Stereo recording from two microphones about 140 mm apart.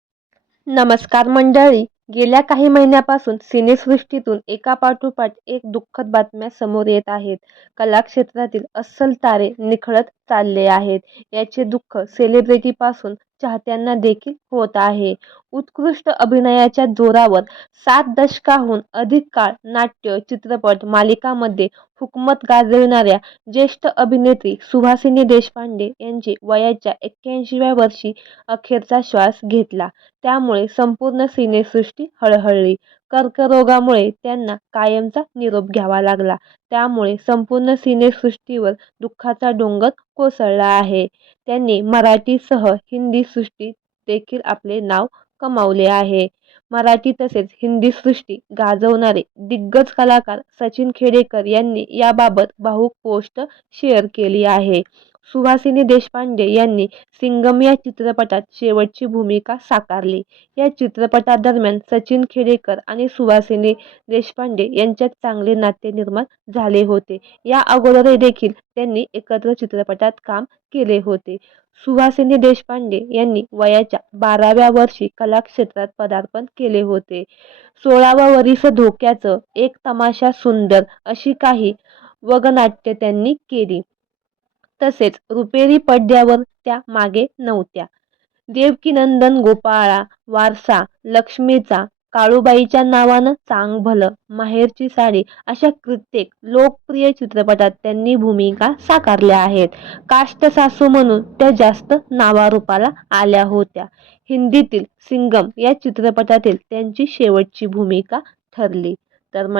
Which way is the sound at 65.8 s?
50° right (ahead or behind).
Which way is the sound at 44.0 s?
40° right (ahead or behind).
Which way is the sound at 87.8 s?
55° right (ahead or behind).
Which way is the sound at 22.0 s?
25° right (ahead or behind).